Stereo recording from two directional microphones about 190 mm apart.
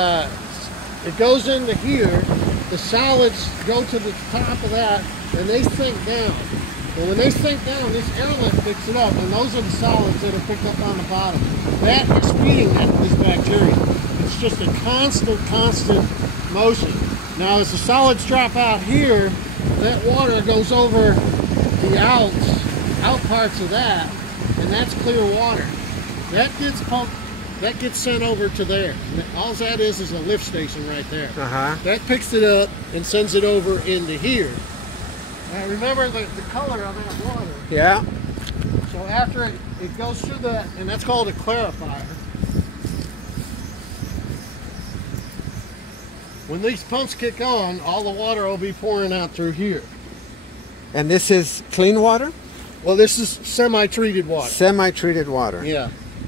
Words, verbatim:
Uh, it goes into here, the solids go to the top of that, and they sink down. And when they sink down, this airlift picks it up, and those are the solids that are picked up on the bottom. That is feeding that, this bacteria. It's just a constant, constant motion. Now, as the solids drop out here, that water goes over the outs, out parts of that, and that's clear water. That gets pumped, that gets sent over to there. All that is is a lift station right there. Uh-huh. That picks it up and sends it over into here. Now remember the, the color of that water. Yeah. So after it, it goes through that, and that's called a clarifier. When these pumps kick on, all the water will be pouring out through here. And this is clean water? Well, this is semi-treated water. Semi-treated water. Yeah.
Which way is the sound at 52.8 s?
45° left (ahead or behind).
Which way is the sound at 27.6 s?
55° left (ahead or behind).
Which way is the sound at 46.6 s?
50° left (ahead or behind).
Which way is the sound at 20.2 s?
60° right (ahead or behind).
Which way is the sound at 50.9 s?
25° left (ahead or behind).